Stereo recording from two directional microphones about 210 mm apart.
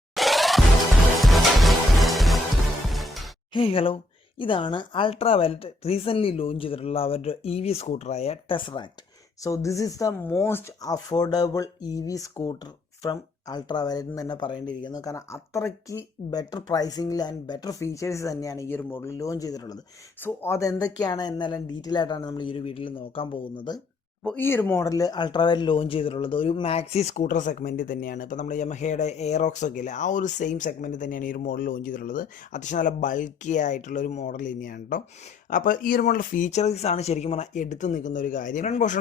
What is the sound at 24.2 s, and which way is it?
Speech, 10° left (ahead or behind).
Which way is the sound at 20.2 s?
15° left (ahead or behind).